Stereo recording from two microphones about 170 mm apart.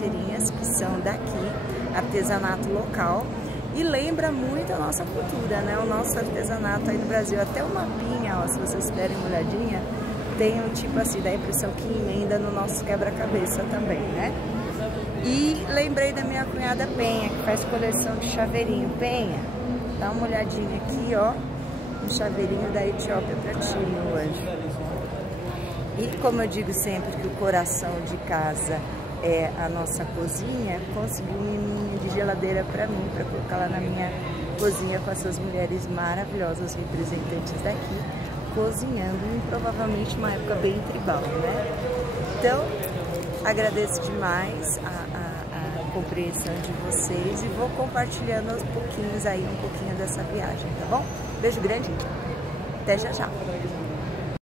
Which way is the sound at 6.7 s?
15° right (ahead or behind).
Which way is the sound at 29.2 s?
20° right (ahead or behind).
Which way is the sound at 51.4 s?
20° right (ahead or behind).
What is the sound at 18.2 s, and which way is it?
Speech, 10° right (ahead or behind).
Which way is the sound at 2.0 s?
15° right (ahead or behind).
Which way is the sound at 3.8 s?
10° right (ahead or behind).